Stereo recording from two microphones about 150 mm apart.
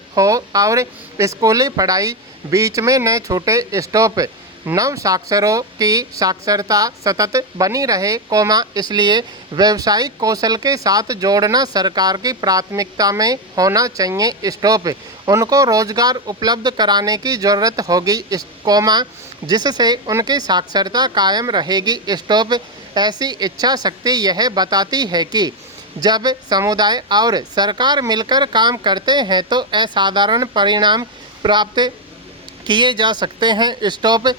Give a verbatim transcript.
हो और स्कूली पढ़ाई बीच में न छूटे स्टॉप। नव साक्षरों की साक्षरता सतत बनी रहे, कोमा इसलिए व्यावसायिक कौशल के साथ जोड़ना सरकार की प्राथमिकता में होना चाहिए। स्टॉप उनको रोजगार उपलब्ध कराने की ज़रूरत होगी, कोमा जिससे उनकी साक्षरता कायम रहेगी। स्टॉप ऐसी इच्छा शक्ति यह बताती है कि जब समुदाय और सरकार मिलकर काम करते हैं तो असाधारण परिणाम प्राप्त किए जा सकते हैं। स्टॉप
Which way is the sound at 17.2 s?
25° right (ahead or behind).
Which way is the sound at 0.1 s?
20° right (ahead or behind).